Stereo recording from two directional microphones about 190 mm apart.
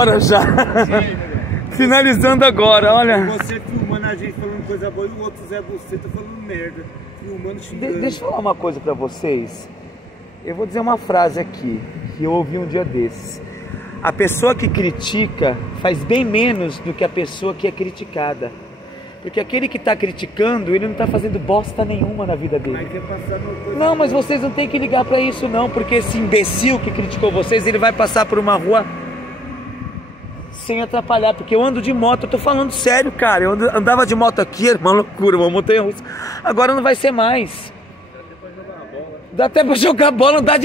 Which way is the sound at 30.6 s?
30° left (ahead or behind).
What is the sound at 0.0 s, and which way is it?
Speech, 15° left (ahead or behind).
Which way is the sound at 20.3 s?
25° left (ahead or behind).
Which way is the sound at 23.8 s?
25° left (ahead or behind).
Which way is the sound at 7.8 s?
20° left (ahead or behind).